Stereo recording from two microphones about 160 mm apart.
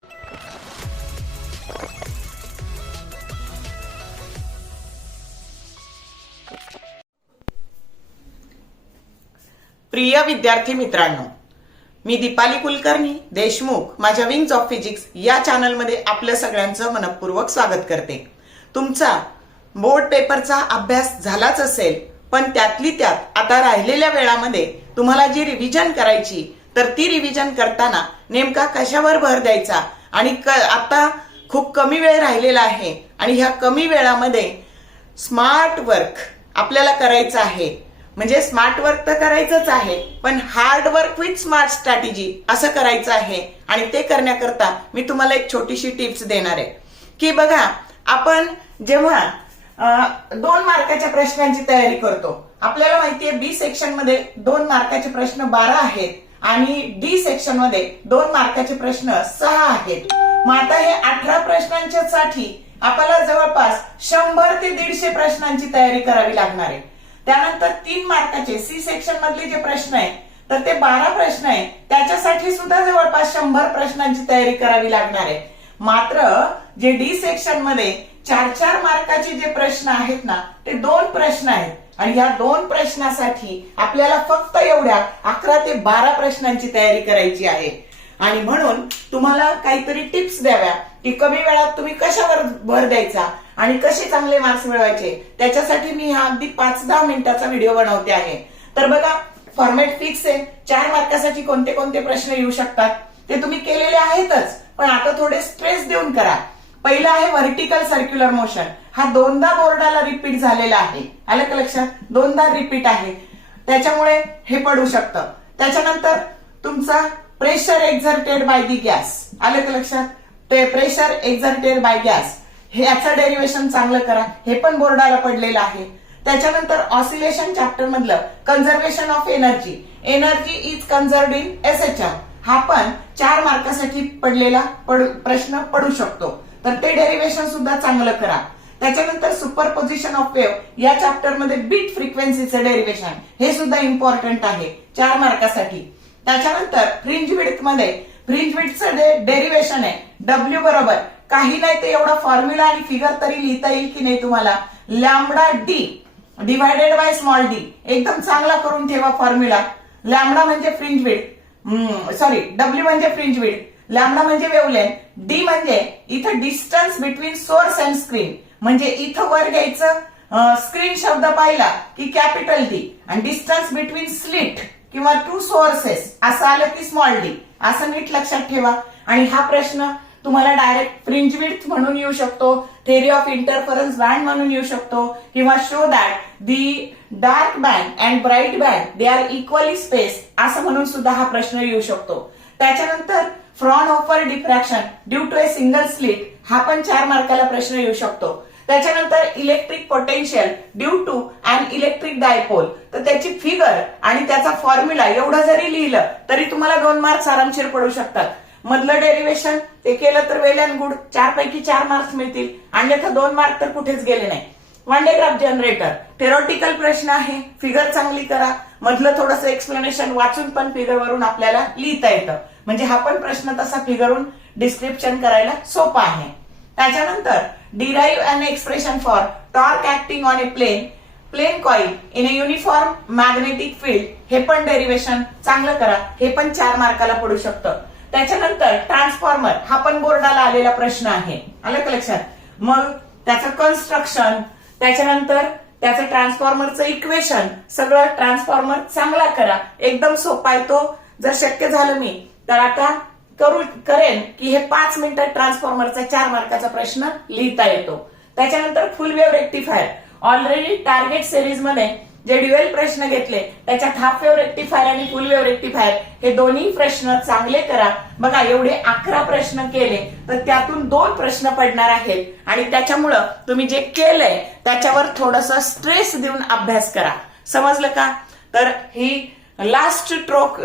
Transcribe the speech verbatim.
प्रिय विद्यार्थी मित्रांनो, मी दीपाली कुलकर्णी देशमुख माझ्या विंग्स ऑफ फिजिक्स या चॅनलमध्ये आपल्या सगळ्यांचं मनपूर्वक स्वागत करते। तुमचा बोर्ड पेपरचा अभ्यास झालाच असेल, पण त्यातली त्यात आता राहिलेल्या वेळामध्ये तुम्हाला जी रिव्हिजन करायची तर ती रिव्हिजन करताना नेमका कशावर भर द्यायचा आणि आता खूप कमी वेळ राहिलेला आहे आणि ह्या कमी वेळामध्ये स्मार्ट वर्क आपल्याला करायचं आहे। म्हणजे स्मार्ट वर्क तर करायचंच आहे, पण hard work with smart strategy असं करायचं आहे। आणि ते करण्याकरता मी तुम्हाला एक छोटीशी टिप्स देणार आहे की बघा, आपण जेव्हा दोन मार्काच्या प्रश्नांची तयारी करतो, आपल्याला माहितीये बी सेक्शन मध्ये दोन मार्काचे प्रश्न बारा आहेत आणि डी सेक्शन मध्ये दोन मार्काचे प्रश्न सहा आहेत। मग आता हे अठरा प्रश्नांच्या साठी आपल्याला जवळपास शंभर ते दीडशे प्रश्नांची तयारी करावी लागणार आहे। त्यानंतर तीन मार्काचे सी सेक्शन मधले जे प्रश्न आहे तर ते बारा प्रश्न आहे, त्याच्यासाठी सुद्धा जवळपास शंभर प्रश्नांची तयारी करावी लागणार आहे। मात्र जे डी सेक्शन मध्ये चार चार मार्काचे जे प्रश्न आहेत ना, ते दोन प्रश्न आहेत आणि या दोन प्रश्नासाठी आपल्याला फक्त एवढ्या अकरा ते बारा प्रश्नांची तयारी करायची आहे। आणि म्हणून तुम्हाला काहीतरी टिप्स द्याव्या की कमी वेळात तुम्ही कशावर भर द्यायचा आणि कसे चांगले मार्क्स मिळवायचे, त्याच्यासाठी मी हा अगदी पाच दहा मिनिटाचा व्हिडिओ बनवते आहे। तर बघा, फॉर्मॅट फिक्स आहे। चार मार्कासाठी कोणते कोणते प्रश्न येऊ शकतात ते तुम्ही केलेले आहेतच, पण आता थोडे स्ट्रेस देऊन करा। पहिला आहे व्हर्टिकल सर्क्युलर मोशन। हा दोनदा बोर्डाला रिपीट झालेला आहे, आलं का लक्षात? दोनदा रिपीट आहे, त्याच्यामुळे हे पडू शकतं। त्याच्यानंतर तुमचा pressure exerted by the gas, आलं का लक्षात? ते प्रेशर एक्झर्टेड बाय गॅस हे याचं डेरिव्हेशन चांगलं करा, हे पण बोर्डाला पडलेलं आहे। त्याच्यानंतर ऑसिलेशन चॅप्टर मधलं conservation of energy, energy is कन्झर्व्ड in SHM, हा पण चार मार्कासाठी पडलेला प्रश्न पडू शकतो, तर ते डेरिव्हेशन सुद्धा चांगलं करा। त्याच्यानंतर सुपरपोजिशन ऑफ वेव्ह या चॅप्टर मध्ये बीट फ्रिक्वेन्सीचं डेरिव्हेशन हे सुद्धा इम्पॉर्टंट आहे चार मार्कासाठी। त्याच्यानंतर फ्रिंज विड्थ मध्ये फ्रिंज विड्थचं जे डेरिव्हेशन आहे डब्ल्यू बरोबर काही नाही ते एवढा फॉर्म्युला आणि फिगर तरी लिहिता येईल की नाही तुम्हाला, lambda D divided by small D, एकदम चांगला करून ठेवा फॉर्म्युला। लॅम्बडा म्हणजे फ्रिंज विड्थ, सॉरी डब्ल्यू म्हणजे फ्रिंज विड्थ, लॅम्बडा म्हणजे वेव्हलेंथ, डी म्हणजे इथं distance between source and screen, म्हणजे इथं वर घ्यायचं, स्क्रीन शब्द पाहिला की कॅपिटल डी, आणि डिस्टन्स बिटवीन स्लिट किंवा टू सोर्सेस असं आलं की स्मॉल डी, असं नीट लक्षात ठेवा। आणि हा प्रश्न तुम्हाला डायरेक्ट फ्रिंज विड्थ म्हणून येऊ शकतो, थेअरी ऑफ इंटरफरन्स बँड म्हणून येऊ शकतो, किंवा show that the Dark band and bright band they are equally space असं म्हणून सुद्धा हा प्रश्न येऊ शकतो। त्याच्यानंतर Fraunhofer diffraction due to a single slit, हा पण चार मार्काला प्रश्न येऊ शकतो। त्याच्यानंतर electric potential due to an electric dipole, तर त्याची फिगर आणि त्याचा फॉर्म्युला एवढं जरी लिहिलं तरी तुम्हाला दोन मार्क्स आरामशीर पडू शकतात। मधलं डेरिव्हेशन ते केलं तर वेल अँड गुड, चार पैकी चार मार्क्स मिळतील, अन्यथा दोन मार्क तर कुठेच गेले नाही। One day graph generator theoretical प्रश्न आहे, फिगर चांगली करा, मधलं थोडंसं एक्सप्लेनेशन वाचून पण फिगरवरून आपल्याला लिहिता येतं, म्हणजे हा पण प्रश्न तसा फिगरवरून डिस्क्रिप्शन करायला सोपा आहे। त्याच्यानंतर derive an expression for torque acting on A plain plain coil in A uniform magnetic field, हे पण डेरिव्हेशन चांगलं करा, हे पण चार मार्काला पडू शकतं। त्याच्यानंतर ट्रान्सफॉर्मर, हा पण बोर्डाला आलेला प्रश्न आहे, आलं का लक्षात? मग त्याचं कन्स्ट्रक्शन, त्याच्यानंतर त्याचं ट्रान्सफॉर्मरचं इक्वेशन, सगळं ट्रान्सफॉर्मर चांगला करा, एकदम सोपा आहे तो। जर शक्य झालं मी तर आता करू करेन की हे पाच मिनिटात ट्रान्सफॉर्मरचा चार मार्काचा प्रश्न लिहिता येतो। त्याच्यानंतर फुल wave rectifier, already target series मध्ये जे ड्युएल प्रश्न घेतले त्याच्यात हाफ वेव्ह रेक्टिफायर आणि फुल वेव्ह रेक्टिफायर हे दोन्ही प्रश्न चांगले करा। बघा, एवढे अकरा प्रश्न केले तर त्यातून दोन प्रश्न पडणार आहेत आणि त्याच्यामुळं तुम्ही जे केलंय त्याच्यावर थोडंसं स्ट्रेस देऊन अभ्यास करा, समजलं का? तर ही लास्ट स्ट्रोक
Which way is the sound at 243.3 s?
Centre (ahead or behind).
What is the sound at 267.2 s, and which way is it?
A woman's voice, 5° right (ahead or behind).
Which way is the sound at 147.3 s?
25° right (ahead or behind).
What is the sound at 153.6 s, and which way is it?
A woman's voice, 15° right (ahead or behind).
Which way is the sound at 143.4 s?
25° right (ahead or behind).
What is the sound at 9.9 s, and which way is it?
Speech, centre (ahead or behind).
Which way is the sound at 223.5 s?
Centre (ahead or behind).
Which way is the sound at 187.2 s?
25° right (ahead or behind).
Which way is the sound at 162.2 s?
20° right (ahead or behind).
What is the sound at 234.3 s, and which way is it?
A woman's voice, centre (ahead or behind).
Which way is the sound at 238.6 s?
10° right (ahead or behind).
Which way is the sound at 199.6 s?
Centre (ahead or behind).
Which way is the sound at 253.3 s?
15° right (ahead or behind).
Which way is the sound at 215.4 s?
10° right (ahead or behind).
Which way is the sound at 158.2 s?
15° right (ahead or behind).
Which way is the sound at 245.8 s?
10° right (ahead or behind).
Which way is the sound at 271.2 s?
20° right (ahead or behind).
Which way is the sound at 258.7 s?
15° right (ahead or behind).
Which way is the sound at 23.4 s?
Centre (ahead or behind).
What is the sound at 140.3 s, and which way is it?
Speech, 30° right (ahead or behind).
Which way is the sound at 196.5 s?
25° right (ahead or behind).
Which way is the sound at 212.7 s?
10° right (ahead or behind).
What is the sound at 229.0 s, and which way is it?
A woman's voice, centre (ahead or behind).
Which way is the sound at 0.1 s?
Centre (ahead or behind).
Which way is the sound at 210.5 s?
15° right (ahead or behind).